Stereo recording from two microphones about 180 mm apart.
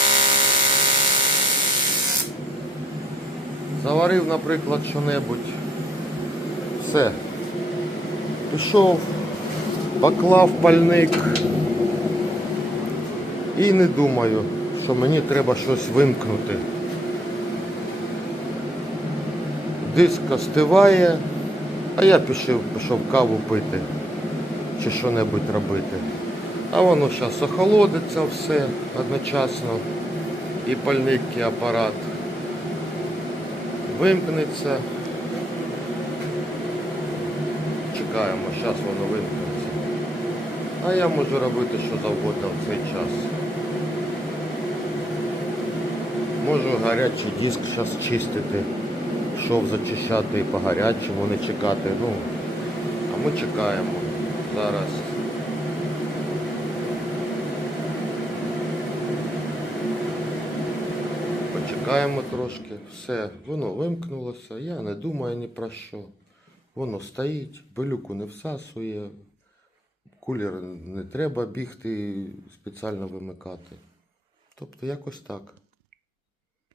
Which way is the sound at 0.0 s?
25° right (ahead or behind).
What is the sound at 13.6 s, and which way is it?
Speech, 20° left (ahead or behind).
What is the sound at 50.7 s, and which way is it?
Speech, 15° left (ahead or behind).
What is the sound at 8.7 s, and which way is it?
Speech, centre (ahead or behind).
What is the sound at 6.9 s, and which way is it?
A man's voice, 20° left (ahead or behind).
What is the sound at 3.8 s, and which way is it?
A man's voice, 5° left (ahead or behind).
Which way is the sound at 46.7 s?
10° left (ahead or behind).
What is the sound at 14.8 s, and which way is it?
A man's voice, 15° left (ahead or behind).